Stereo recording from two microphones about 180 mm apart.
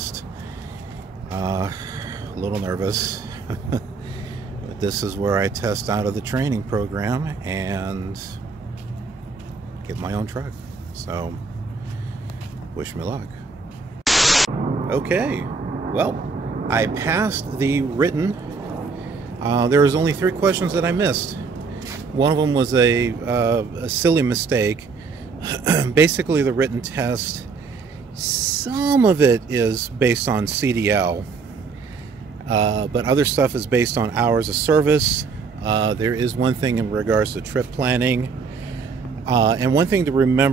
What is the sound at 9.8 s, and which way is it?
Speech, 15° right (ahead or behind).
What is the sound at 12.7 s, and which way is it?
Speech, 15° right (ahead or behind).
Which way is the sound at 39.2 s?
20° right (ahead or behind).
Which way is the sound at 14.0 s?
Centre (ahead or behind).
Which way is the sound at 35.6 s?
25° right (ahead or behind).